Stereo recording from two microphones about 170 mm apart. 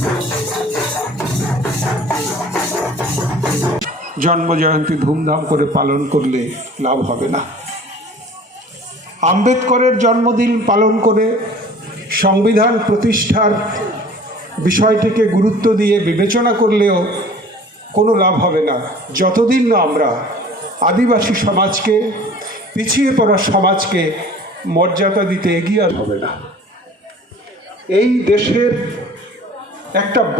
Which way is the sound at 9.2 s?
45° right (ahead or behind).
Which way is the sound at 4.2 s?
50° right (ahead or behind).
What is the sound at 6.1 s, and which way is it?
A man's voice, 45° right (ahead or behind).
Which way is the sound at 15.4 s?
55° right (ahead or behind).